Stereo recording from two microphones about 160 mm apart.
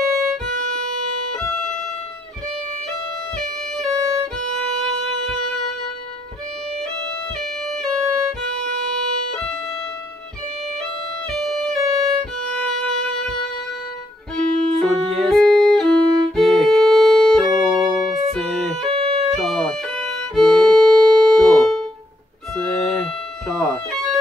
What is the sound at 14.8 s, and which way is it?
Violin, centre (ahead or behind).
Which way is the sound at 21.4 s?
Centre (ahead or behind).